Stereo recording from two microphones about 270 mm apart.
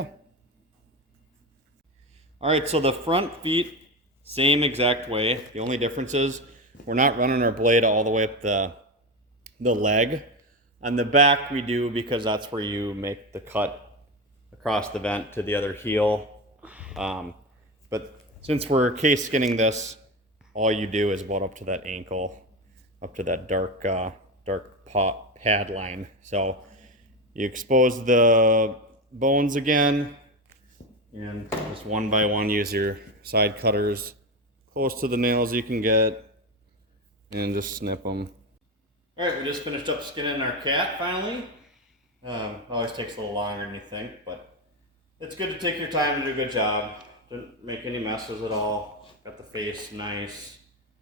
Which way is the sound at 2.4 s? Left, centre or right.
Right.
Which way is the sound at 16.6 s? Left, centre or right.
Centre.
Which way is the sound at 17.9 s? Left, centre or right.
Centre.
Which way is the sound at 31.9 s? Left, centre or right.
Right.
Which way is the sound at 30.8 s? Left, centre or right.
Left.